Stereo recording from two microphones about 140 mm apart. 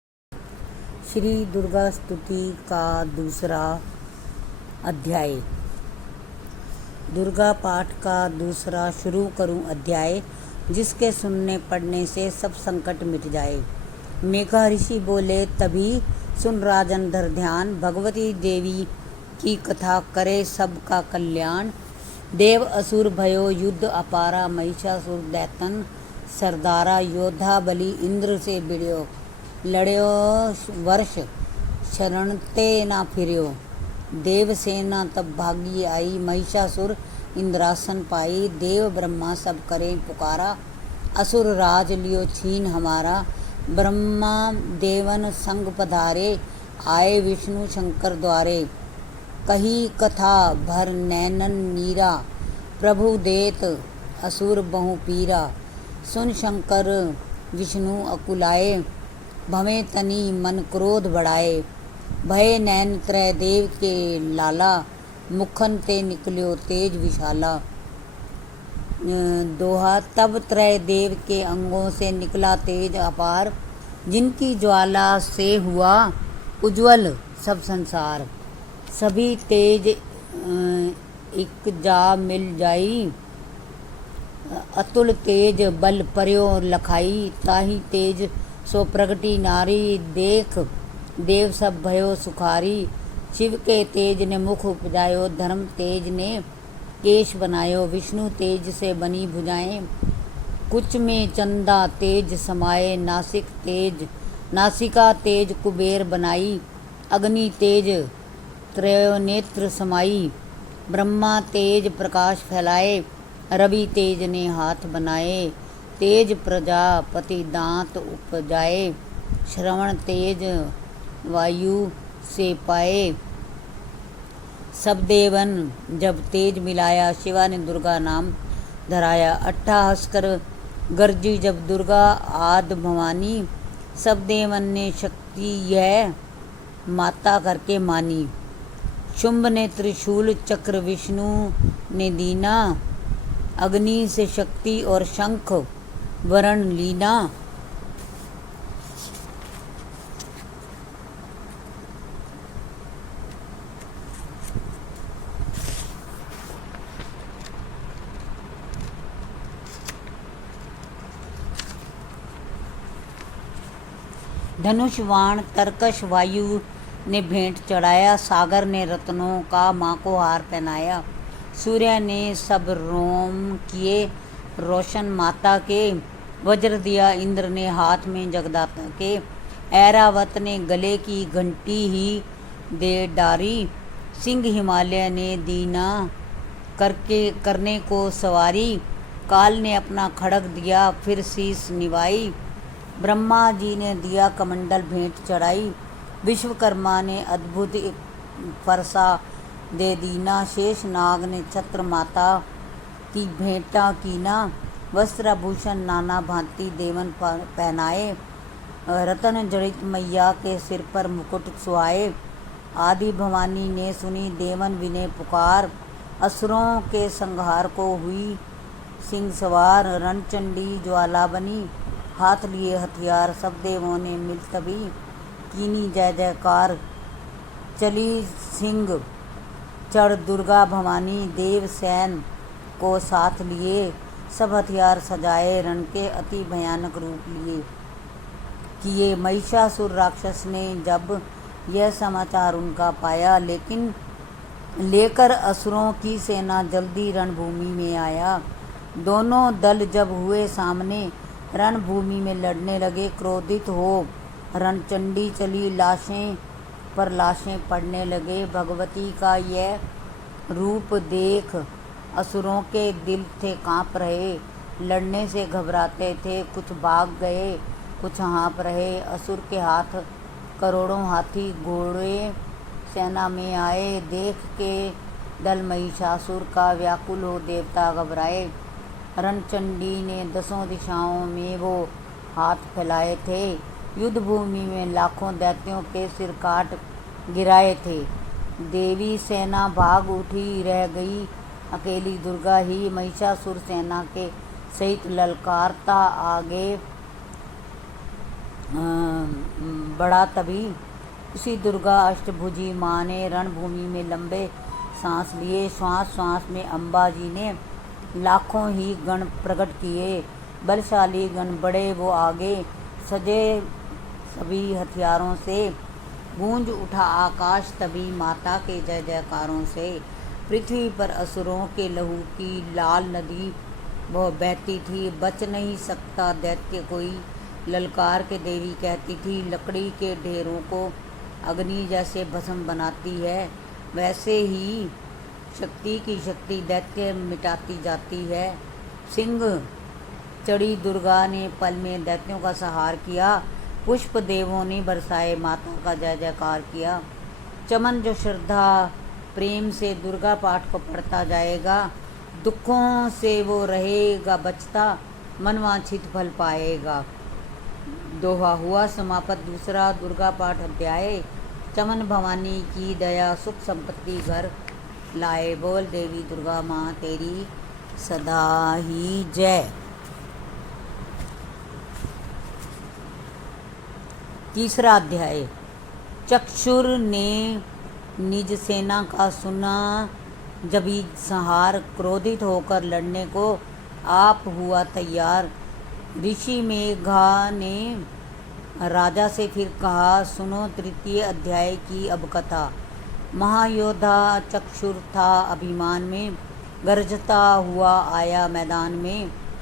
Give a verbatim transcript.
श्री दुर्गा स्तुति का दूसरा अध्याय। दुर्गा पाठ का दूसरा शुरू करूं अध्याय, जिसके सुनने पढ़ने से सब संकट मिट जाए। मेघा ऋषि बोले, तभी सुन राजन धर ध्यान, भगवती देवी की कथा करे सबका कल्याण। देव असुर भयो युद्ध अपारा, महिषासुर दैतन सरदारा। योद्धा बलि इंद्र से भिड़्यो, लड़्यो वर्ष शरण ते ना फिर्यो। देवसेना तब भागी आई, महिषासुर इंद्रासन पाई। देव ब्रह्मा सब करे पुकारा, असुर राज लियो छीन हमारा। ब्रह्मा देवन संग पधारे, आए विष्णु शंकर द्वारे। कही कथा भर नैनन नीरा, प्रभु देत असुर बहु पीरा। सुन शंकर विष्णु अकुलाए, भवें तनी मन क्रोध बढ़ाए। भय नैन त्रय देव के लाला, मुखन ते निकल्यो तेज विशाला। दोहा, तब त्रय देव के अंगों से निकला तेज अपार, जिनकी ज्वाला से हुआ उज्ज्वल सब संसार। सभी तेज एक जा मिल जाई, अतुल तेज बल पर्यो लखाई। ताही तेज सो प्रगटी नारी, देख देव सब भयो सुखारी। शिव के तेज ने मुख उपजायो, धर्म तेज ने केश बनायो। विष्णु तेज से बनी भुजाएं, कुछ में चंदा तेज समाये। नासिक तेज नासिका तेज कुबेर बनाई, अग्नि तेज त्रयोनेत्र समाई। ब्रह्मा तेज प्रकाश फैलाए, रवि तेज ने हाथ बनाए। तेज प्रजापति दांत उपजाए, श्रवण तेज वायु से पाए। सब देवन जब तेज मिलाया, शिवा ने दुर्गा नाम धराया। अट्ठा हंसकर गर्जी जब दुर्गा आद भवानी, सब देवन ने शक्ति यह माता करके मानी। शुंभ ने त्रिशूल चक्र, विष्णु ने दीना। अग्नि से शक्ति और शंख वरण लीना। धनुष वाण तरकश वायु ने भेंट चढ़ाया। सागर ने रत्नों का माँ को हार पहनाया। सूर्य ने सब रोम किए रोशन माता के। वज्र दिया इंद्र ने हाथ में जगदाता के। ऐरावत ने गले की घंटी ही दे डारी। सिंह हिमालय ने दीना करके करने को सवारी। काल ने अपना खड़ग दिया, फिर शीस निभाई। ब्रह्मा जी ने दिया कमंडल भेंट चढ़ाई। विश्वकर्मा ने अद्भुत एक फरसा दे दीना। शेष नाग ने छत्र माता की भेंटा कीना। वस्त्राभूषण नाना भांति देवन पहनाए। रतन जड़ित मैया के सिर पर मुकुट सुहाए। आदि भवानी ने सुनी देवन विनय पुकार, असुरों के संहार को हुई सिंह सवार। रणचंडी ज्वाला बनी, हाथ लिए हथियार, सब देवों ने मिल तभी कीनी जय जयकार। चली सिंह चढ़ दुर्गा भवानी, देव सैन को साथ लिए, सब हथियार सजाए, रण के अति भयानक रूप लिए किए। महिषासुर राक्षस ने जब यह समाचार उनका पाया, लेकिन लेकर असुरों की सेना जल्दी रणभूमि में आया। दोनों दल जब हुए सामने, रणभूमि में लड़ने लगे। क्रोधित हो रणचंडी चली, लाशें पर लाशें पड़ने लगे। भगवती का यह रूप देख असुरों के दिल थे काँप रहे, लड़ने से घबराते थे। कुछ भाग गए, कुछ हाँप रहे। असुर के हाथ करोड़ों हाथी घोड़े सेना में आए। देख के दल महिषासुर का व्याकुल हो देवता घबराए। रणचंडी ने दसों दिशाओं में वो हाथ फैलाए थे, युद्ध भूमि में लाखों दैत्यों के सिर काट गिराए थे। देवी सेना भाग उठी, रह गई अकेली दुर्गा ही। महिषासुर सेना के सहित ललकारता आगे बढ़ा तभी उसी दुर्गा अष्टभुजी माँ ने रणभूमि में लंबे सांस लिए। श्वास श्वास में अम्बा जी ने लाखों ही गण प्रकट किए। बलशाली गण बड़े वो आगे, सजे सभी हथियारों से। गूंज उठा आकाश तभी माता के जय जयकारों से। पृथ्वी पर असुरों के लहू की लाल नदी वह बहती थी। बच नहीं सकता दैत्य कोई, ललकार के देवी कहती थी। लकड़ी के ढेरों को अग्नि जैसे भस्म बनाती है, वैसे ही शक्ति की शक्ति दैत्य मिटाती जाती है। सिंह चढ़ी दुर्गा ने पल में दैत्यों का संहार किया। पुष्प देवों ने बरसाए, माता का जय जयकार किया। चमन जो श्रद्धा प्रेम से दुर्गा पाठ को पढ़ता जाएगा, दुखों से वो रहेगा बचता, मनवांछित फल पाएगा। दोहा हुआ समापत। दूसरा दुर्गा पाठ अध्याय। चमन भवानी की दया सुख संपत्ति घर लाए। बोल देवी दुर्गा माँ तेरी सदा ही जय। तीसरा अध्याय। चक्षुर ने निज सेना का सुना जभी संहार, क्रोधित होकर लड़ने को आप हुआ तैयार। ऋषि मेघा ने राजा से फिर कहा, सुनो तृतीय अध्याय की अब कथा। महायोद्धा चक्षुर था अभिमान में, गरजता हुआ आया मैदान में।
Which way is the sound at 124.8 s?
5° right (ahead or behind).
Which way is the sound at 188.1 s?
5° left (ahead or behind).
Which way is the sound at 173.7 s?
10° left (ahead or behind).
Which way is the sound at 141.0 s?
10° right (ahead or behind).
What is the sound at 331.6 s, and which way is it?
A woman's voice, 20° left (ahead or behind).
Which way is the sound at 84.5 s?
15° right (ahead or behind).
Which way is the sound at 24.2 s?
50° right (ahead or behind).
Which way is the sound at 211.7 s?
20° left (ahead or behind).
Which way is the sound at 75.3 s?
40° right (ahead or behind).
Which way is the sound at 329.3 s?
20° left (ahead or behind).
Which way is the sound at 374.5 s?
10° left (ahead or behind).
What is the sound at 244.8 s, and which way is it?
A woman's voice, 20° left (ahead or behind).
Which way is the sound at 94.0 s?
15° right (ahead or behind).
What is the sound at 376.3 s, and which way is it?
Speech, 10° left (ahead or behind).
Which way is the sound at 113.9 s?
45° right (ahead or behind).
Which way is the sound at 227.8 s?
20° left (ahead or behind).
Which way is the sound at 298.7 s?
10° left (ahead or behind).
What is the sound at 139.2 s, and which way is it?
Speech, centre (ahead or behind).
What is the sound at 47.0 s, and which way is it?
Speech, 30° right (ahead or behind).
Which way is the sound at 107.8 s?
10° right (ahead or behind).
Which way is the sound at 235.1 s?
20° left (ahead or behind).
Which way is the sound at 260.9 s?
15° left (ahead or behind).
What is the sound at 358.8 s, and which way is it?
Speech, 20° left (ahead or behind).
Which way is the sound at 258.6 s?
15° left (ahead or behind).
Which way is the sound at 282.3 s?
15° left (ahead or behind).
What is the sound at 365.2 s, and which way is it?
Speech, 20° left (ahead or behind).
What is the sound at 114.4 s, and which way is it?
Speech, 10° right (ahead or behind).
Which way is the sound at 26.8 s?
20° right (ahead or behind).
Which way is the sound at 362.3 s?
20° left (ahead or behind).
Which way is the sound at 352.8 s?
25° left (ahead or behind).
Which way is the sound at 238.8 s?
20° left (ahead or behind).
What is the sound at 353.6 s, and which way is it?
Speech, 20° left (ahead or behind).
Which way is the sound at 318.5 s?
20° left (ahead or behind).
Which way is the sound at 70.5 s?
20° right (ahead or behind).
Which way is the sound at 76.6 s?
20° right (ahead or behind).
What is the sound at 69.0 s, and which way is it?
Speech, 20° right (ahead or behind).